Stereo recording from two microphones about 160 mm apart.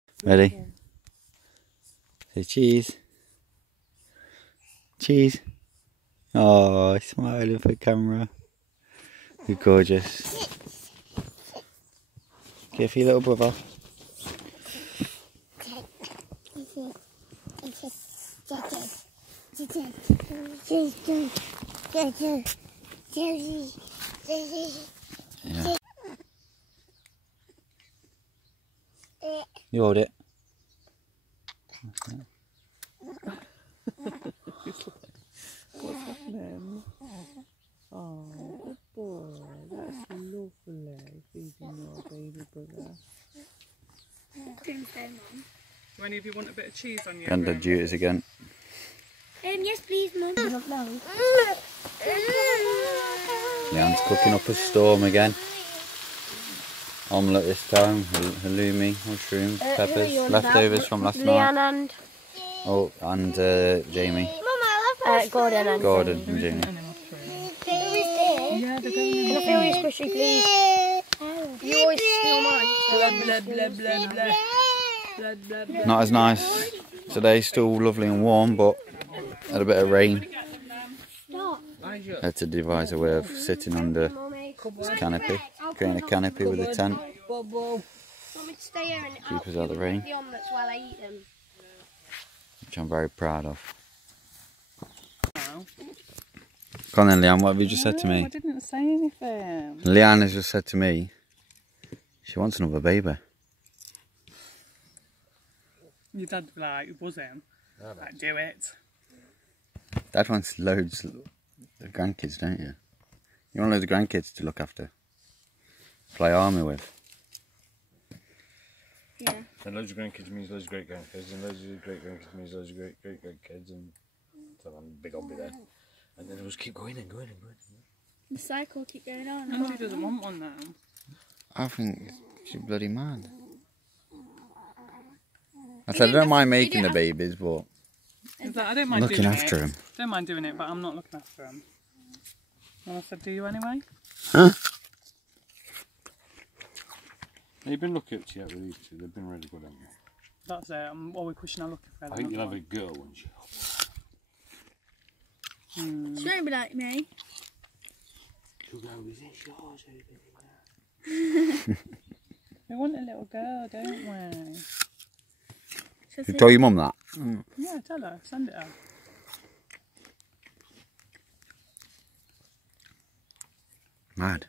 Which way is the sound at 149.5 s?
40° left (ahead or behind).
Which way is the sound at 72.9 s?
40° right (ahead or behind).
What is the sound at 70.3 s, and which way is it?
A child's voice, 45° right (ahead or behind).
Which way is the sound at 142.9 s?
15° right (ahead or behind).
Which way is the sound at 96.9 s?
20° right (ahead or behind).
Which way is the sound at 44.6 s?
90° right.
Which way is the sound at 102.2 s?
20° right (ahead or behind).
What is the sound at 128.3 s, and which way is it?
Speech, 60° right (ahead or behind).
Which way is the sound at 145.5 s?
15° right (ahead or behind).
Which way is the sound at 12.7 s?
50° right (ahead or behind).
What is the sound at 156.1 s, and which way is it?
Speech, 60° right (ahead or behind).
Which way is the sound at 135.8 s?
15° right (ahead or behind).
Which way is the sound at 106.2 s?
70° right (ahead or behind).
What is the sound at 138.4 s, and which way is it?
Speech, 75° right (ahead or behind).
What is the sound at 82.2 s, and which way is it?
Speech, 10° right (ahead or behind).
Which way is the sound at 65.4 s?
10° right (ahead or behind).